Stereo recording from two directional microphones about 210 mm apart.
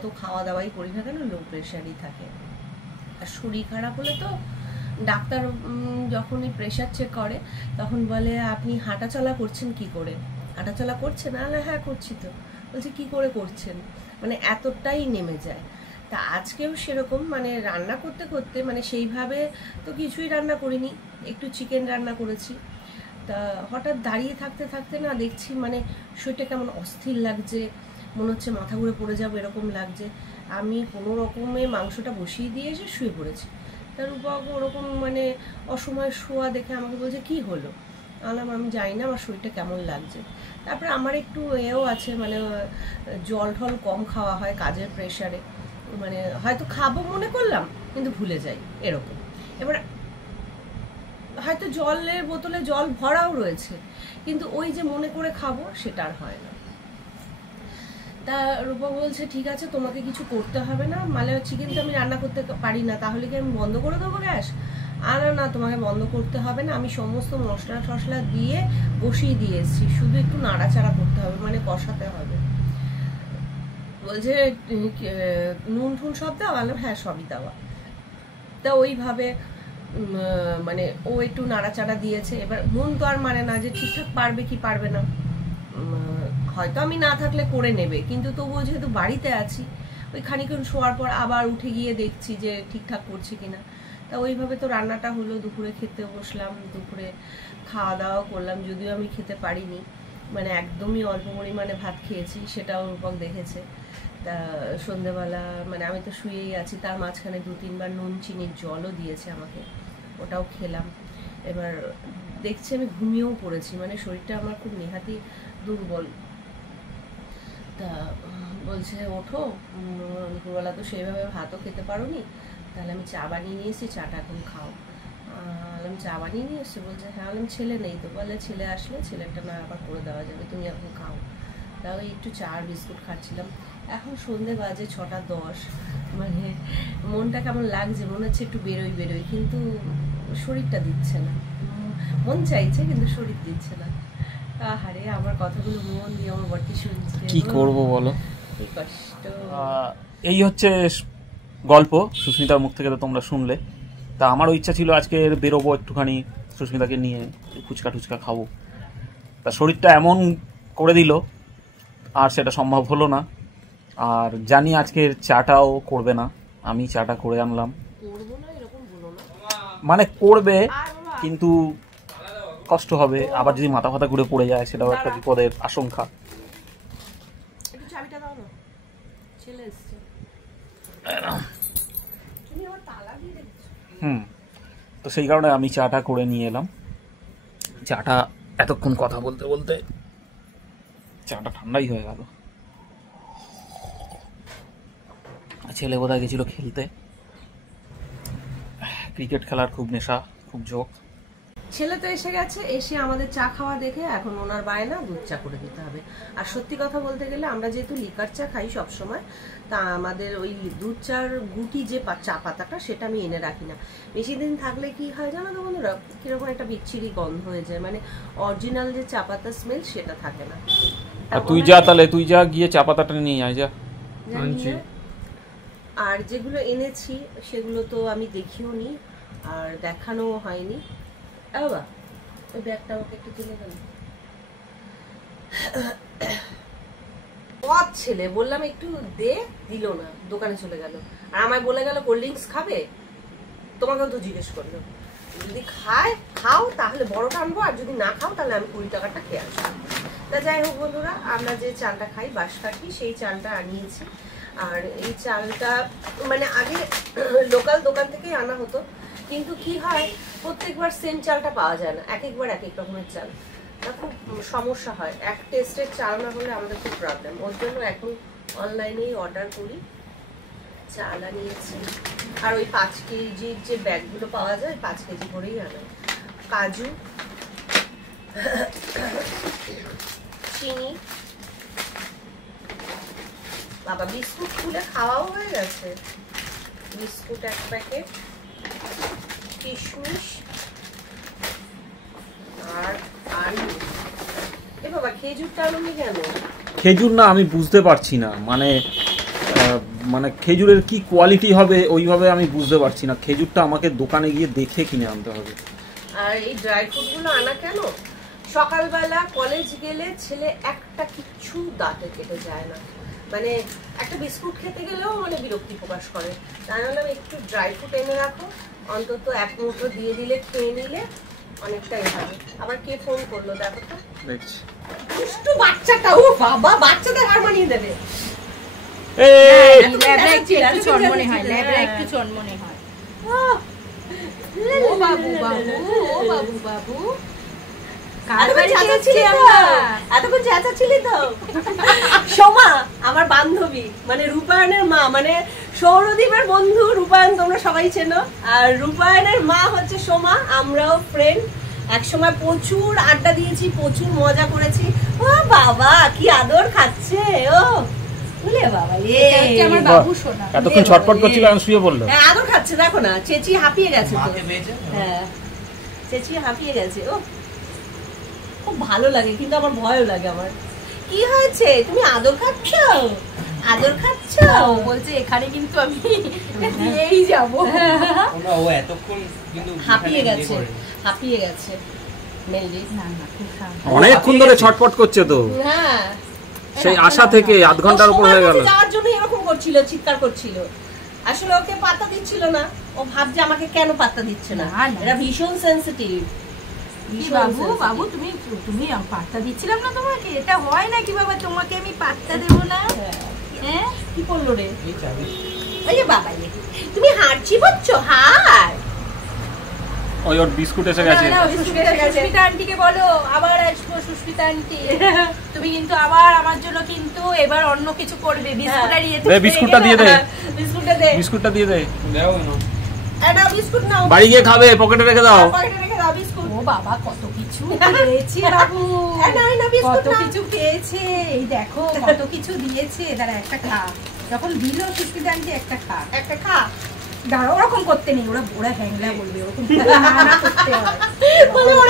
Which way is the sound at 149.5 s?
10° right (ahead or behind).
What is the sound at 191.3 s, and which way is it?
A woman's voice, 10° right (ahead or behind).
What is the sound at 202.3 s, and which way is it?
A woman's voice, 20° right (ahead or behind).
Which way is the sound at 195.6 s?
10° right (ahead or behind).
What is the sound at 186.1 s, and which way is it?
A woman's voice, 10° right (ahead or behind).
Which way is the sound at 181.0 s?
10° right (ahead or behind).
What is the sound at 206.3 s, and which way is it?
A woman's voice, 15° right (ahead or behind).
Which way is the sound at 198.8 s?
10° right (ahead or behind).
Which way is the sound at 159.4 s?
15° right (ahead or behind).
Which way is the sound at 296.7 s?
15° right (ahead or behind).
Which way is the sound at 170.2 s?
15° right (ahead or behind).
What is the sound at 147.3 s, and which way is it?
Speech, 25° right (ahead or behind).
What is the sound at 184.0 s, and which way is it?
Speech, 15° right (ahead or behind).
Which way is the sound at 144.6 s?
20° right (ahead or behind).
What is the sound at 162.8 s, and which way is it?
Speech, 15° right (ahead or behind).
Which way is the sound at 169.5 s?
15° right (ahead or behind).